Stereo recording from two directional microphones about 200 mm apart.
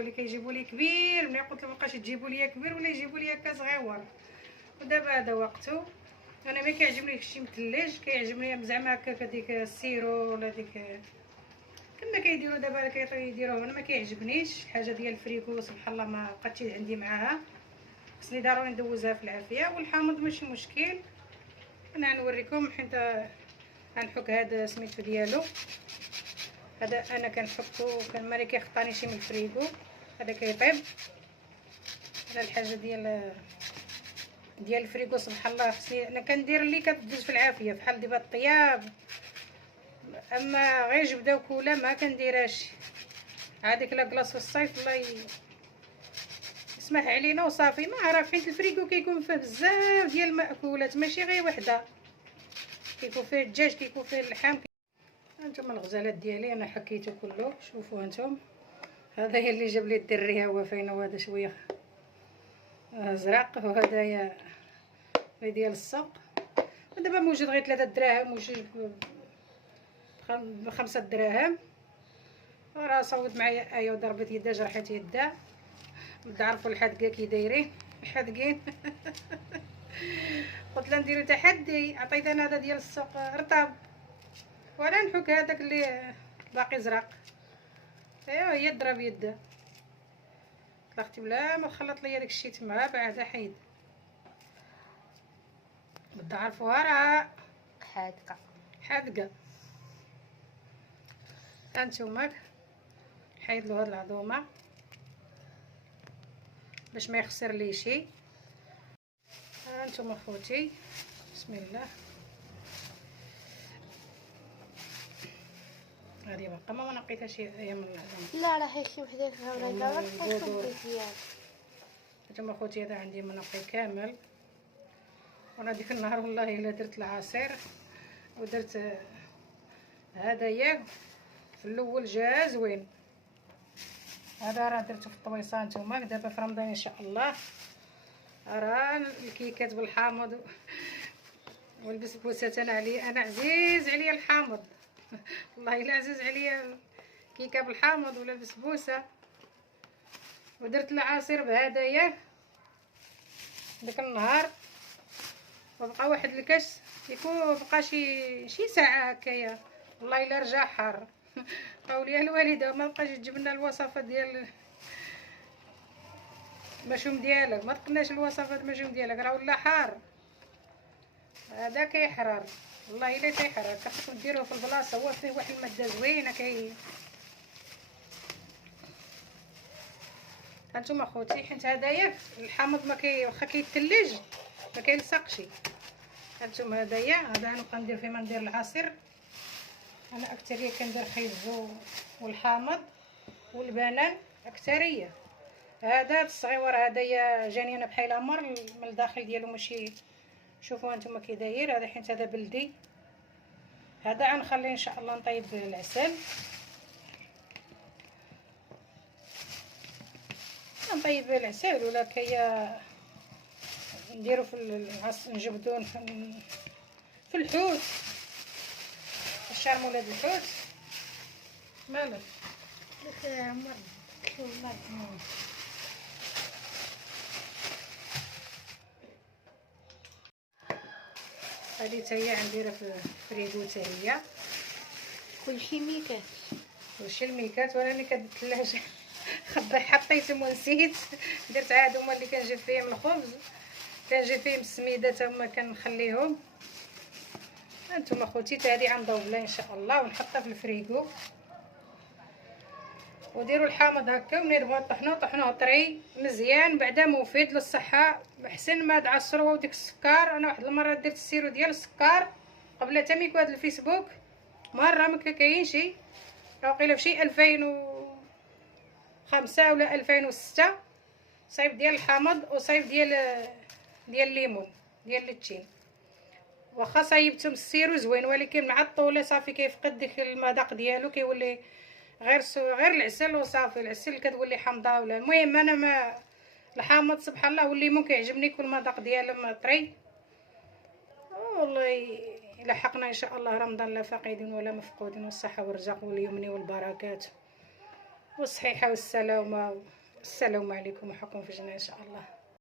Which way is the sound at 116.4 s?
55° right (ahead or behind).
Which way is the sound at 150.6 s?
60° right (ahead or behind).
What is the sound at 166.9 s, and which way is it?
Speech, 60° right (ahead or behind).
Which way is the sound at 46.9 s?
55° right (ahead or behind).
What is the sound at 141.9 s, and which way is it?
Speech, 55° right (ahead or behind).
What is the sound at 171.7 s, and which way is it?
Speech, 60° right (ahead or behind).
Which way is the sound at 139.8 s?
55° right (ahead or behind).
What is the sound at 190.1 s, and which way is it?
Speech, 30° right (ahead or behind).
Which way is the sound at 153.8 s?
30° right (ahead or behind).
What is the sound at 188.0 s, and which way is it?
A woman's voice, 40° right (ahead or behind).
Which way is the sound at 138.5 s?
55° right (ahead or behind).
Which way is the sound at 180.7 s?
60° right (ahead or behind).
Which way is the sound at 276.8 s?
45° right (ahead or behind).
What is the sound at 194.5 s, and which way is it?
A woman's voice, 50° right (ahead or behind).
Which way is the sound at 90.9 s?
60° right (ahead or behind).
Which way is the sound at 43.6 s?
55° right (ahead or behind).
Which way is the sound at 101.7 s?
60° right (ahead or behind).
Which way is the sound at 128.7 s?
55° right (ahead or behind).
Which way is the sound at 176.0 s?
60° right (ahead or behind).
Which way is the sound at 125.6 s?
55° right (ahead or behind).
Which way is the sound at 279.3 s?
40° right (ahead or behind).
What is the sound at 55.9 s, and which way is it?
A woman's voice, 55° right (ahead or behind).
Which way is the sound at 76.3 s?
55° right (ahead or behind).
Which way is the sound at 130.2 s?
55° right (ahead or behind).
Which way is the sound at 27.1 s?
50° right (ahead or behind).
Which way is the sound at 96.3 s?
60° right (ahead or behind).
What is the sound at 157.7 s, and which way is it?
Speech, 60° right (ahead or behind).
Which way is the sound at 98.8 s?
60° right (ahead or behind).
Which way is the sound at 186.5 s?
60° right (ahead or behind).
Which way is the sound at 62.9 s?
45° right (ahead or behind).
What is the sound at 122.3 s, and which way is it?
Speech, 55° right (ahead or behind).